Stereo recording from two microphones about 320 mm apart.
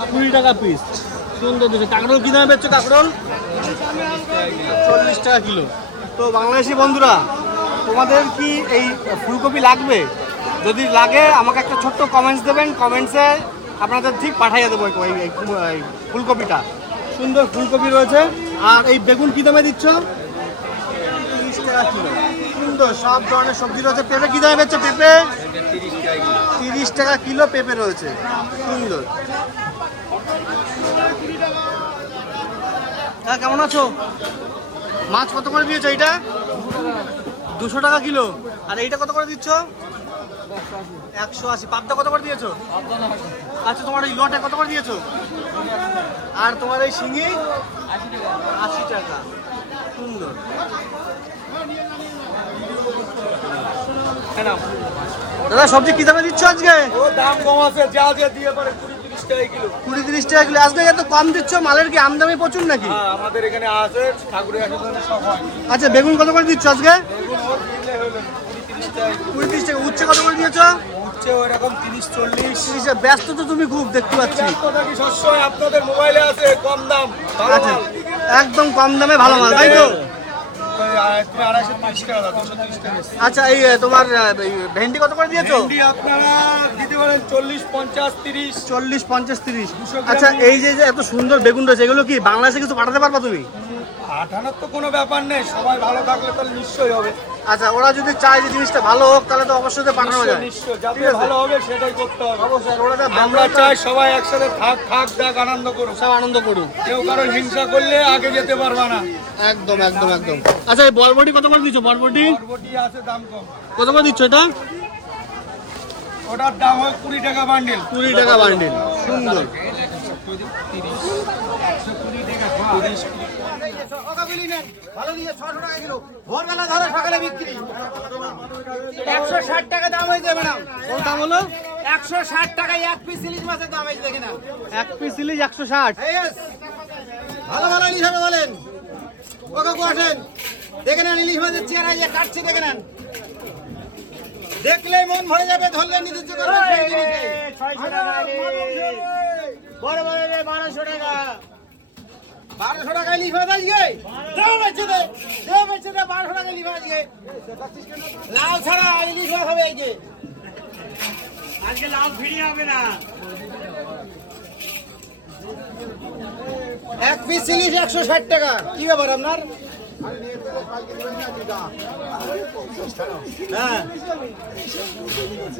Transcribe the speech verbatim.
কুড়ি টাকা পিস, সুন্দর দেখে। কাঁকরোল কি দামে বেচছো কাঁকরোল? চল্লিশ টাকা কিলো। তো বাংলাদেশি বন্ধুরা, তোমাদের কি এই ফুলকপি লাগবে? যদি লাগে আমাকে একটা ছোট্ট কমেন্টস দেবেন, কমেন্টসে আপনাদের ঠিক পাঠিয়ে দেবো এই ফুলকপিটা। সুন্দর ফুলকপি রয়েছে। আর এই বেগুন কী দামে দিচ্ছ? তিরিশ টাকা কিলো। সুন্দর সব ধরনের সবজি রয়েছে। পেঁপে কী দামে বেচছো? পেঁপে তিরিশ টাকা কিলো পেঁপে রয়েছে, সুন্দর। হ্যাঁ, কেমন আছো? মাছ কত করে দিয়েছো? এইটা দুশো টাকা কিলো। আর এইটা কত করে দিচ্ছ? একশো আশি। পাবদা কত করে দিয়েছো? আচ্ছা, তোমার এই লটে কত করে দিয়েছো? আর তোমার এই শিঙি আশি টাকা, সুন্দর। দাদা সবজি কি দামে দিচ্ছ আজকে? দাম কম আছে, যা যা দিয়ে পারে কুড়ি তিরিশ টাকা কিলো। কুড়ি তিরিশ টাকা কিলো। আজকে এত কম দিচ্ছ, মালের কি আমদানি প্রচুর নাকি? আমাদের এখানে আছে ঠাকুরের সব হয়। আচ্ছা, বেগুন কত করে দিচ্ছ আজকে? কুড়ি তিরিশ টাকা। উচ্ছে কত করে দিয়েছো? উচ্ছে ওইরকম তিরিশ চল্লিশ। ব্যস্ত তো তুমি খুব দেখতে পাচ্ছি। আপনাদের মোবাইলে আছে কম দাম। আচ্ছা, একদম কম দামে ভালো মাল, তাই তো? আচ্ছা, এই তোমার ভেন্ডি কত করে দিয়েছো? আপনারা দিতে পারেন চল্লিশ পঞ্চাশ তিরিশ। চল্লিশ পঞ্চাশ তিরিশ। আচ্ছা, এই যে এত সুন্দর বেগুন রয়েছে, এগুলো কি বাংলাদেশে কিছু পাঠাতে পারবা তুমি? পাঠানোর তো কোনো ব্যাপার নেই, সবাই ভালো থাকলে তাহলে নিশ্চয়ই হবে। আচ্ছা, ওরা যদি চায় যে জিনিসটা ভালো হোক তাহলে তো অবশ্যই পাঠানো যায়। নিশ্চয়ই, যাতে ভালো হবে সেটাই করতে হবে। অবশ্যই ওরা আমরা চাই সবাই একসাথে থাক থাক দেখ আনন্দ করুক, সব আনন্দ করুক। কেউ কারো হিংসা করলে আগে যেতে পারবা না। একদম একদম একদম। আচ্ছা, এই বরবটি কত করে দিচ্ছ? বরবটি বরবটি আছে দাম কম। কত করে দিচ্ছ এটা? ওটার দাম হয় কুড়ি টাকা বান্ডিল। কুড়ি টাকা বান্ডিল, সুন্দর। ভালো দিয়ে ছশো টাকা কিলো। ভোরবেলা ধরে সকালে বিক্রি। একশো ষাট টাকা দাম হয়েছে ম্যাডাম। কোন দাম হলো? একশো ষাট টাকায় এক পিস ইলিশ মাছের দাম হয়েছে, দেখে না। এক পিস ইলিশ একশো ষাট। ভালো ভালো ইলিশ হবে বলেন। ও কাকু আসেন, দেখে নেন ইলিশ মাছের চেহারা যে কাটছে, দেখে নেন। দেখলেই মন ভরে যাবে, ধরলে নিতে করবেন। বড় বড় বারোশো টাকা। বারোশো টাকা ইলিশ মাছ আজকে দেও বেচে দে, দেও বেচে দে। বারোশো টাকা ইলিশ মাছ আজকে। লাউ ছাড়া ইলিশ মাছ হবে আজকে। আজকে লাউ ফিরিয়ে হবে না। এক পিস ইলিশ একশো ষাট টাকা। কি ব্যাপার আপনার? হ্যাঁ।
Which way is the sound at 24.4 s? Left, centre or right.
Centre.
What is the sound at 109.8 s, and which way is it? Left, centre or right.
Speech, centre.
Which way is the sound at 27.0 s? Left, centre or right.
Centre.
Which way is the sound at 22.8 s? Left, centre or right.
Centre.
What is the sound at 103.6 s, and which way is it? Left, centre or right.
Speech, centre.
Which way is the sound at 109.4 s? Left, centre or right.
Centre.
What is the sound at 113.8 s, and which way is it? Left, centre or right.
Speech, centre.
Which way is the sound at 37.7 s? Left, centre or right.
Centre.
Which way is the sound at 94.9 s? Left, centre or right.
Centre.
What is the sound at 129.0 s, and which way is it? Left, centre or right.
Speech, centre.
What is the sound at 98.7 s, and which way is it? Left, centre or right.
Speech, centre.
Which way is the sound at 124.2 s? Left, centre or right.
Centre.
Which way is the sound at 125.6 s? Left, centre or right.
Centre.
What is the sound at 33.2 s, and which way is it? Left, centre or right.
Speech, centre.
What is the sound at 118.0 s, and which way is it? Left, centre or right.
Speech, centre.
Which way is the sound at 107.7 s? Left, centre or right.
Centre.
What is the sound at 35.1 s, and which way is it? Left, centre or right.
Speech, centre.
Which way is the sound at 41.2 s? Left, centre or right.
Centre.